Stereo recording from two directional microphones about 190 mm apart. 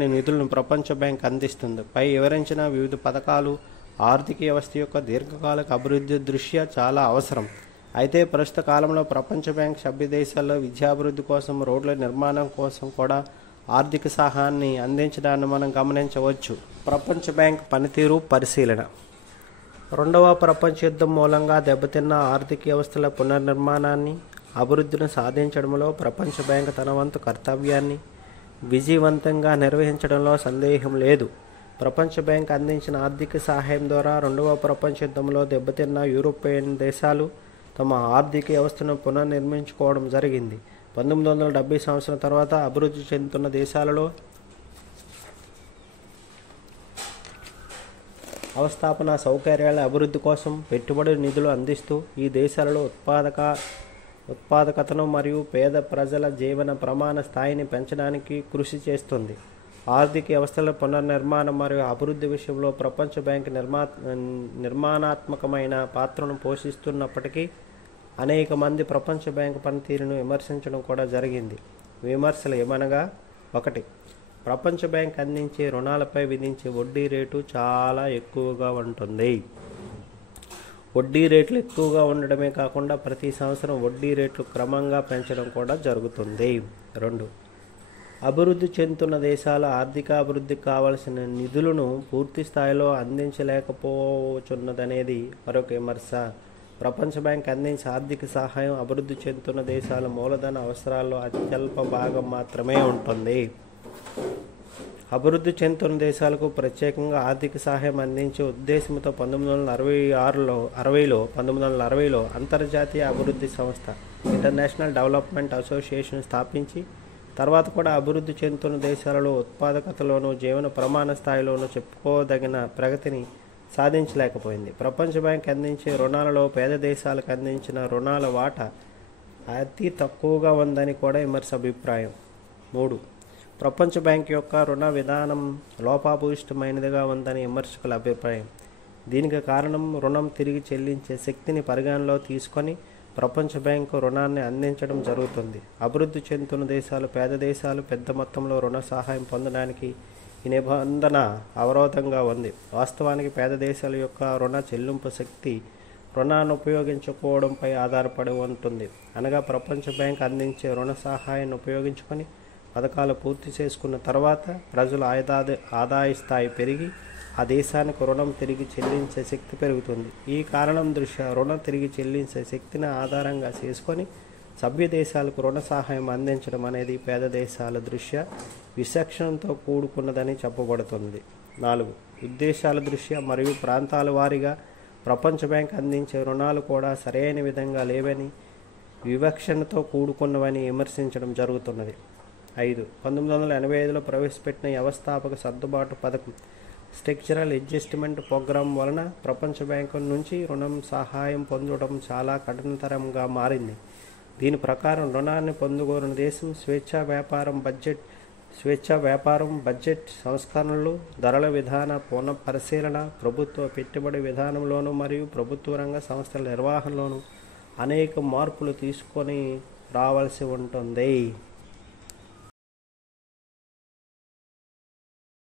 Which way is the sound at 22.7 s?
65° left (ahead or behind).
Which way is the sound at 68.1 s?
55° left (ahead or behind).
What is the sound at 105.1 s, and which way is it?
A man's voice, 50° left (ahead or behind).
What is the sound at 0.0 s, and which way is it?
A man's voice, 50° left (ahead or behind).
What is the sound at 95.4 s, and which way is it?
A man's voice, 50° left (ahead or behind).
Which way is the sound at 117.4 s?
50° left (ahead or behind).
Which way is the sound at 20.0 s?
65° left (ahead or behind).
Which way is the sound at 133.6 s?
50° left (ahead or behind).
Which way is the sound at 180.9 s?
45° left (ahead or behind).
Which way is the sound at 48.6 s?
45° left (ahead or behind).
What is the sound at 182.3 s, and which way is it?
Speech, 50° left (ahead or behind).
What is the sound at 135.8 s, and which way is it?
Speech, 50° left (ahead or behind).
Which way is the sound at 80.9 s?
50° left (ahead or behind).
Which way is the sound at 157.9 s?
45° left (ahead or behind).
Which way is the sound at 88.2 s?
50° left (ahead or behind).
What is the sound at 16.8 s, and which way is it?
A man's voice, 30° left (ahead or behind).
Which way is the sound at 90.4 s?
50° left (ahead or behind).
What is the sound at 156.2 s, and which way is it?
Speech, 50° left (ahead or behind).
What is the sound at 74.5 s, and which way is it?
Speech, 50° left (ahead or behind).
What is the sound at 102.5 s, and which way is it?
A man's voice, 55° left (ahead or behind).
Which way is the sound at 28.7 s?
65° left (ahead or behind).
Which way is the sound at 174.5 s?
45° left (ahead or behind).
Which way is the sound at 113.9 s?
50° left (ahead or behind).